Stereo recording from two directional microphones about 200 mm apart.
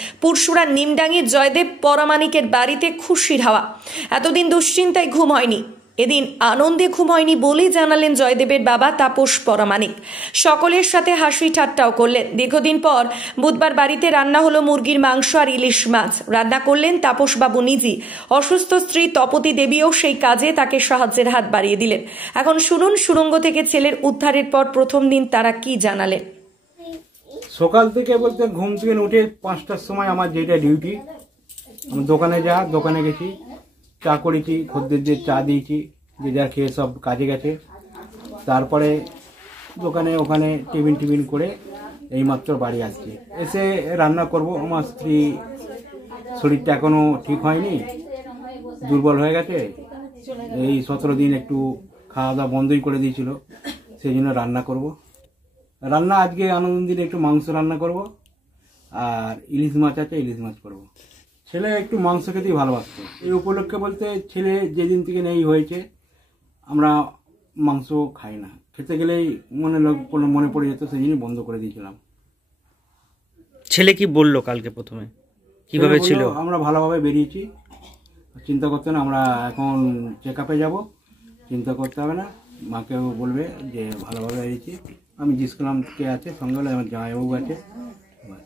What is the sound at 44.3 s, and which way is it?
Speech, 10° right (ahead or behind).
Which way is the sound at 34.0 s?
20° right (ahead or behind).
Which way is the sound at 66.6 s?
20° right (ahead or behind).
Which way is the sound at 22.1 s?
10° right (ahead or behind).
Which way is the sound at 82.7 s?
10° right (ahead or behind).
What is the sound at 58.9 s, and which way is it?
Speech, 15° right (ahead or behind).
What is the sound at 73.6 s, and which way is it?
Speech, 5° right (ahead or behind).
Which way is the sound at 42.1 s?
20° right (ahead or behind).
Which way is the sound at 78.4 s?
15° right (ahead or behind).